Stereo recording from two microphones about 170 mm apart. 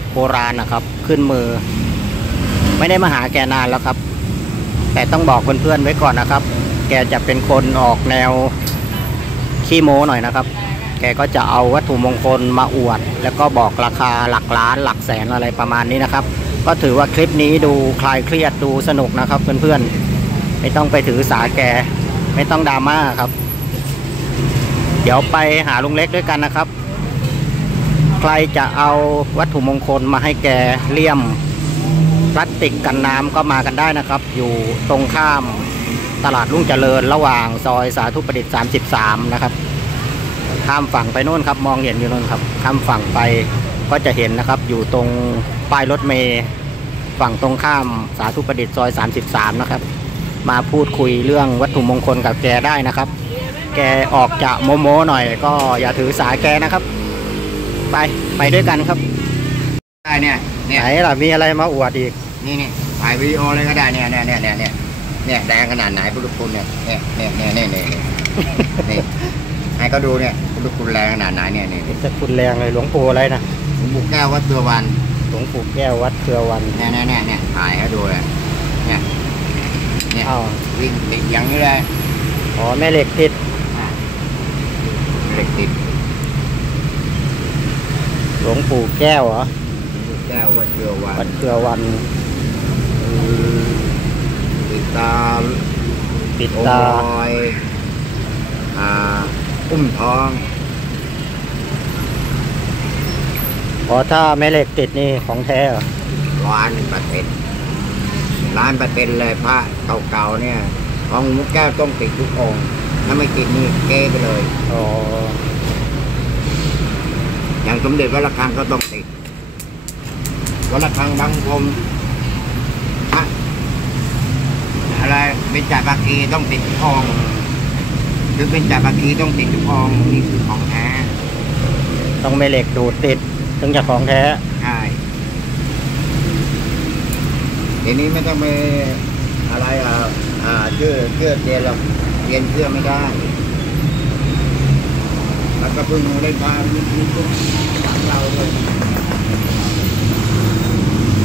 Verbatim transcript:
โบราณนะครับขึ้นมือไม่ได้มาหาแกนานแล้วครับแต่ต้องบอกเพื่อนๆไว้ก่อนนะครับแกจะเป็นคนออกแนวขี้โม้หน่อยนะครับแกก็จะเอาวัตถุมงคลมาอวดแล้วก็บอกราคาหลักล้านหลักแสนอะไรประมาณนี้นะครับก็ถือว่าคลิปนี้ดูคลายเครียดดูสนุกนะครับเพื่อนๆไม่ต้องไปถือสาแกไม่ต้องดราม่าครับเดี๋ยวไปหาลุงเล็กด้วยกันนะครับใครจะเอาวัตถุมงคลมาให้แกเลี่ยมพลาสติกกันน้ำก็มากันได้นะครับอยู่ตรงข้ามตลาดรุ่งเจริญระหว่างซอยสาธุประดิษฐ์สามสิบสามนะครับข้ามฝั่งไปโน่นครับมองเห็นอยู่โน่นครับข้ามฝั่งไปก็จะเห็นนะครับอยู่ตรงป้ายรถเมล์ฝั่งตรงข้ามสาธุประดิษฐ์ซอยสามสิบสามนะครับมาพูดคุยเรื่องวัตถุมงคลกับแกได้นะครับแกออกจะโมโมหน่อยก็อย่าถือสาแกนะครับไปไปด้วยกันครับได้เนี่ยไหนล่ะมีอะไรมาอวดอีกนี่นี่ถ่ายวิดีโอเลยก็ได้เนี่ยเนี่ยเนี่ยเนี่ยเนี่ยเนี่ยแดงขนาดไหนพุทธคุณเนี่ยเนี่ยเนี่ยเนี่ยเนี่ยเนี่ยนี่ให้เขาดูเนี่ยพุทธคุณแรงขนาดไหนเนี่ยเนี่ยจะคุณแรงเลยหลวงปู่อะไรนะหลวงปู่แก้ววัดเทือวันหลวงปู่แก้ววัดเทือวันเนี่ยเนี่ยเนี่ยเนี่ยถ่ายให้ดูเลยเนี่ยเนี่ยวิ่งเหล็กอย่างนี้เลยอ๋อแม่เหล็กติดเหล็กติดหลวงปู่แก้วเหรอแก้ววัดเทือวันวัดเทือวันปิดตาปิดตาอุ้มท้องพอถ้าแม่เหล็กติดนี่ของแท้เหรอล้านเปอร์เซ็นต์ล้านเปอร์เซ็นต์เลยพระเก่าๆเนี่ยของหลวงแก้วต้องติดทุกองค์ถ้าไม่ติดนี่เก้ไปเลยอ๋ออย่างสมเด็จวัดระฆังก็ต้องติดวัดระฆังบางพรมอะไรเป็นจ่าปากีต้องติดทองหรือเป็นจ่าปากีต้องติดทองนี่คือของแท้ต้องไม่เหล็กดูดติดถึงจะของแท้ใช่เดี๋ยวนี้ไม่ต้องไปอะไรอ่ะอ่าเชื่อเชื่อเรียนเราเรียนเชื่อไม่ได้แล้วก็เพิ่งเล่นมามีทุกเราเลย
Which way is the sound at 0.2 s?
Centre (ahead or behind).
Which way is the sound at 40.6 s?
5° right (ahead or behind).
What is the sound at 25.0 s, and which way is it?
Speech, 5° right (ahead or behind).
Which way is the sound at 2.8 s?
5° right (ahead or behind).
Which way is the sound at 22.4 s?
Centre (ahead or behind).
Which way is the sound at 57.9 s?
5° right (ahead or behind).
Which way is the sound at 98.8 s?
25° right (ahead or behind).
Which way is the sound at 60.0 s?
10° left (ahead or behind).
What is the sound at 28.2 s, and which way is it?
Speech, centre (ahead or behind).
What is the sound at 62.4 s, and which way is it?
Speech, 10° right (ahead or behind).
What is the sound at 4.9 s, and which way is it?
Speech, centre (ahead or behind).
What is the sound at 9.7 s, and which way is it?
Speech, centre (ahead or behind).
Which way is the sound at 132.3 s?
5° left (ahead or behind).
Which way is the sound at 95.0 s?
15° right (ahead or behind).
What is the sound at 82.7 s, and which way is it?
Speech, 5° left (ahead or behind).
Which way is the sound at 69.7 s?
15° right (ahead or behind).